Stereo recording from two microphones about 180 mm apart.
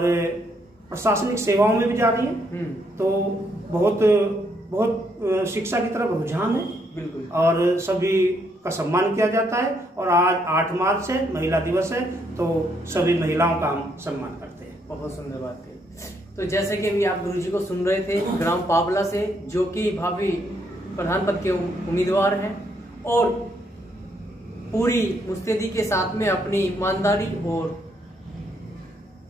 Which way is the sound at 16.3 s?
15° left (ahead or behind).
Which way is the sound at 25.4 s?
15° left (ahead or behind).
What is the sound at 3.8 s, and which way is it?
Speech, 15° right (ahead or behind).